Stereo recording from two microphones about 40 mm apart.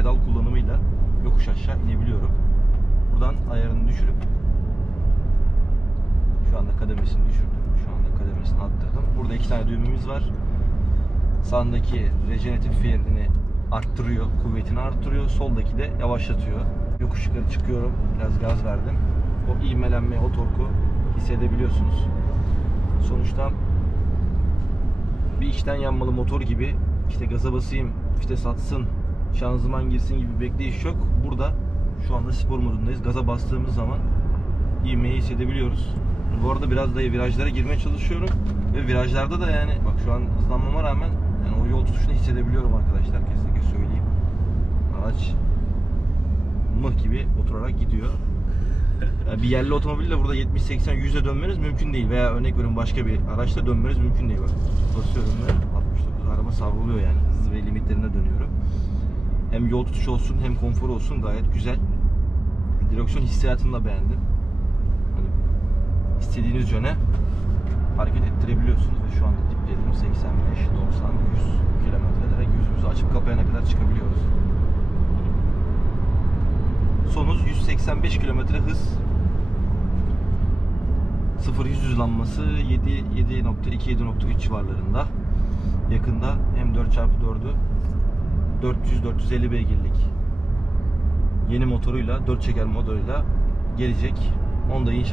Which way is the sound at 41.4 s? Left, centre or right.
Left.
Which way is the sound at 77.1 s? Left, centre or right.
Centre.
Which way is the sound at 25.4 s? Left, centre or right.
Left.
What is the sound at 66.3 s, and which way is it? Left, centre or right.
Speech, centre.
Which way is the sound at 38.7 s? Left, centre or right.
Centre.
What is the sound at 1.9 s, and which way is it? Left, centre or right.
Speech, left.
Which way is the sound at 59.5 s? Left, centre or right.
Centre.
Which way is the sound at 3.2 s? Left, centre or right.
Left.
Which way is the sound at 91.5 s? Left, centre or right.
Left.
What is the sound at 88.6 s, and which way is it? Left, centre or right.
Speech, centre.